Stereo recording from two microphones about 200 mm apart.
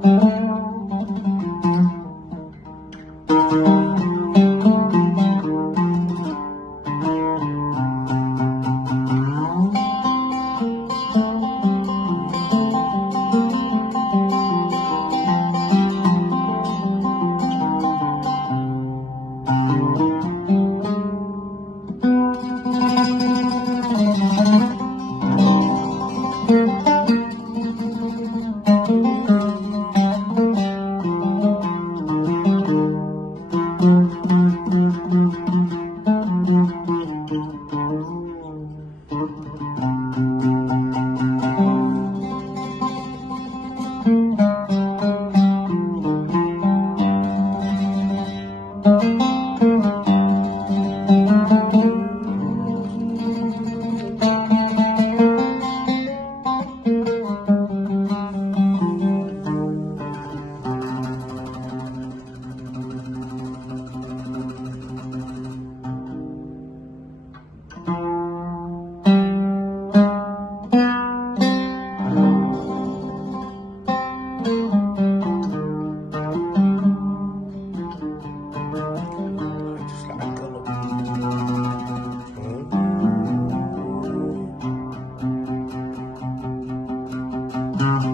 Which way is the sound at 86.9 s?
25° left (ahead or behind).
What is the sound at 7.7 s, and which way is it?
Music, 25° left (ahead or behind).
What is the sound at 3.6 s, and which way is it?
Music, 30° left (ahead or behind).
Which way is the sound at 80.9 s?
15° left (ahead or behind).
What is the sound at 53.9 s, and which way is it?
Music, 35° left (ahead or behind).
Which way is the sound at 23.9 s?
30° left (ahead or behind).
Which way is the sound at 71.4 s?
15° left (ahead or behind).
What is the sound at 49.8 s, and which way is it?
Music, 25° left (ahead or behind).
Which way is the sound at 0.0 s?
30° left (ahead or behind).